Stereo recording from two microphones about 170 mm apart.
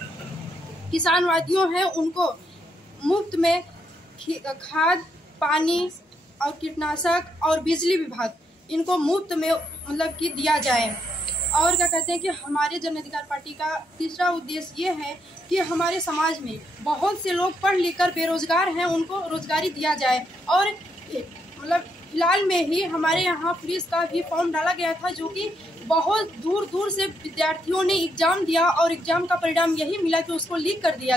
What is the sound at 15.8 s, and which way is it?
Speech, centre (ahead or behind).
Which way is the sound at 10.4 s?
Centre (ahead or behind).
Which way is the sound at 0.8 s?
Centre (ahead or behind).